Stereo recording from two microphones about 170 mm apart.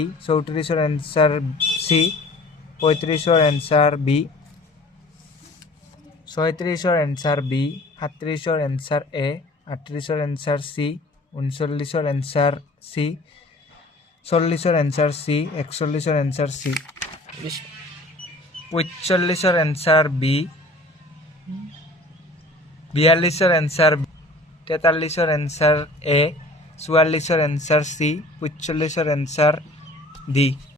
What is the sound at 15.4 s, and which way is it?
Speech, 35° left (ahead or behind).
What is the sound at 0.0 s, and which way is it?
Speech, 30° left (ahead or behind).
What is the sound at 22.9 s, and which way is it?
Speech, 35° left (ahead or behind).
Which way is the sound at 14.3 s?
35° left (ahead or behind).